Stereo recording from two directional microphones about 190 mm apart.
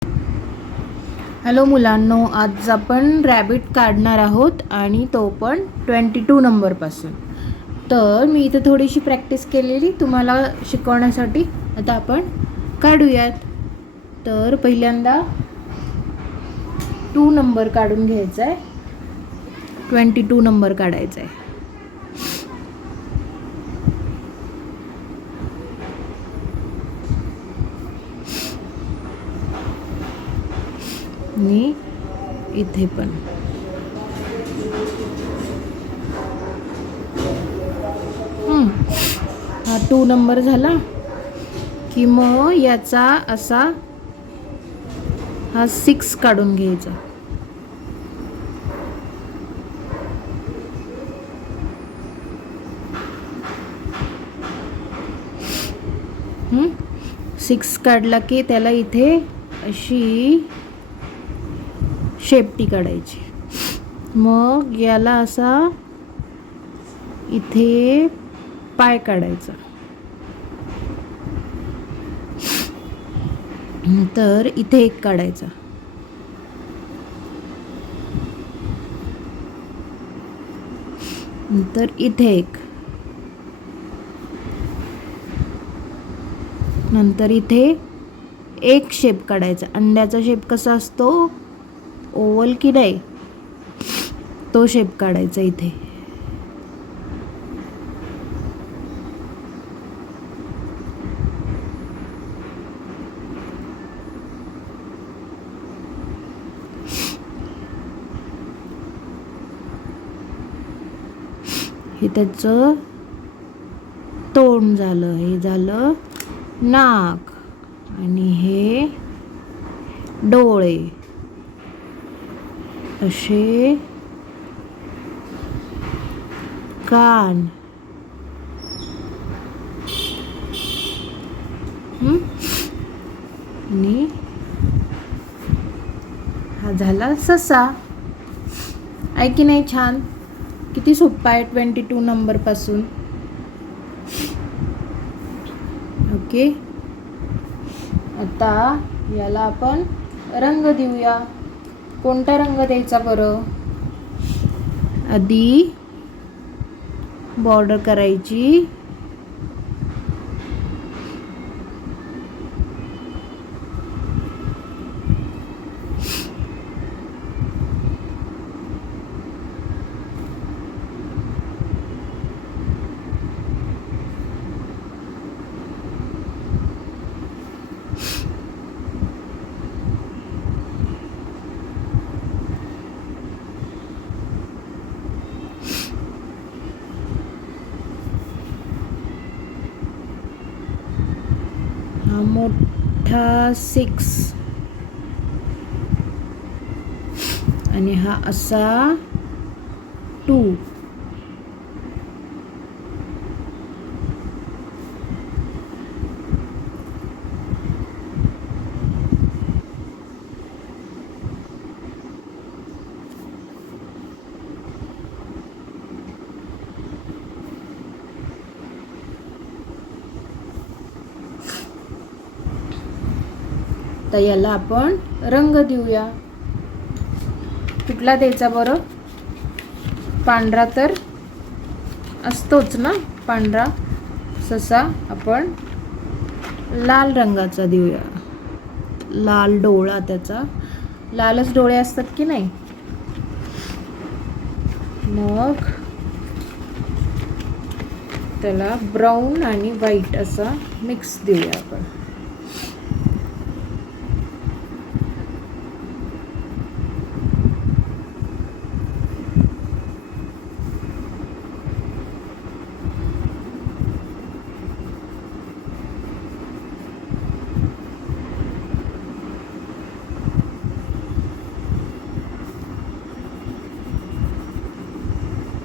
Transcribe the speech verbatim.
Hello मुलांनो, आज आपण रॅबिट काढणार आहोत आणि तो पण ट्वेंटी टू नंबरपासून. तर मी इथे थोडीशी प्रॅक्टिस केलेली तुम्हाला शिकवण्यासाठी. आता आपण काढूयात. तर पहिल्यांदा टू नंबर काढून घ्यायचा आहे. ट्वेंटी टू नंबर काढायचा आहे. आणि इथे पण हा टू नंबर झाला की मग याचा असा हा सिक्स काढून घ्यायचा. हम्म सिक्स काढला की त्याला इथे अशी शेपटी काढायची. मग याला असा इथे पाय काढायचा. तर इथे एक काढायचा. नंतर इथे एक, नंतर इथे एक शेप काढायचा. अंड्याचा शेप कसा असतो, ओवल की नाही, तो शेप काढायचा इथे. हे त्याचं तोंड झालं. हे झालं नाक आणि हे डोळे. असे कान. आणि हा झाला ससा. आहे की नाही छान? किती सोपा आहे ट्वेंटी टू नंबर पासून. ओके, आता याला आपण रंग देऊया. कोणता रंग द्यायचा बरं? आधी बॉर्डर करायची. हा मोठा सिक्स आणि हा असा टू. तर याला आपण रंग देऊया. कुठला द्यायचा बरं? पांढरा तर असतोच ना, पांढरा ससा. आपण लाल रंगाचा देऊया. लाल डोळा त्याचा. लालच डोळे असतात की नाही. मग त्याला ब्राऊन आणि व्हाईट असा मिक्स देऊया आपण.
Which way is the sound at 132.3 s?
50° left (ahead or behind).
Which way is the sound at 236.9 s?
20° left (ahead or behind).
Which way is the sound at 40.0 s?
35° left (ahead or behind).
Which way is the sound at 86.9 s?
45° left (ahead or behind).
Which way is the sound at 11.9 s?
35° left (ahead or behind).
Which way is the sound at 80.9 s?
50° left (ahead or behind).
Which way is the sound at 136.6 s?
10° left (ahead or behind).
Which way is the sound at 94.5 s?
45° left (ahead or behind).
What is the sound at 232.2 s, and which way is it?
Speech, centre (ahead or behind).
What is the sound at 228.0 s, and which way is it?
Speech, 5° left (ahead or behind).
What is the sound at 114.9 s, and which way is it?
Speech, 40° left (ahead or behind).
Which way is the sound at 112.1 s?
40° left (ahead or behind).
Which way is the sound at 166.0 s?
50° left (ahead or behind).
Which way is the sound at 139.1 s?
20° left (ahead or behind).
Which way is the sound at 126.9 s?
40° left (ahead or behind).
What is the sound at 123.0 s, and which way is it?
Speech, 45° left (ahead or behind).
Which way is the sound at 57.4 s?
45° left (ahead or behind).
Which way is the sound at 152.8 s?
20° left (ahead or behind).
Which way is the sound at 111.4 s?
50° left (ahead or behind).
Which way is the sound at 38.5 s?
45° left (ahead or behind).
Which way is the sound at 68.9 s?
40° left (ahead or behind).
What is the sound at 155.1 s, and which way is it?
Speech, 50° left (ahead or behind).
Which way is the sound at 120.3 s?
45° left (ahead or behind).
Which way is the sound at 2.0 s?
20° left (ahead or behind).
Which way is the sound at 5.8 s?
10° right (ahead or behind).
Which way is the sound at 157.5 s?
45° left (ahead or behind).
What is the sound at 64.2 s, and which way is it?
A woman's voice, 45° left (ahead or behind).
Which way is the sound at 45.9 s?
40° left (ahead or behind).